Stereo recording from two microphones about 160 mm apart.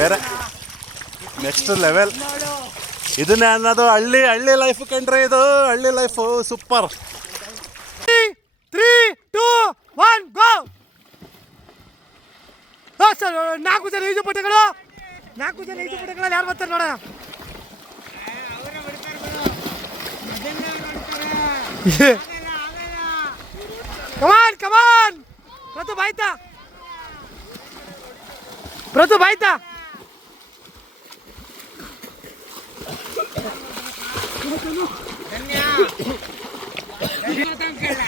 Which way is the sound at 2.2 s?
25° left (ahead or behind).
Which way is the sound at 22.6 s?
90° left.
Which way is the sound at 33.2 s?
50° left (ahead or behind).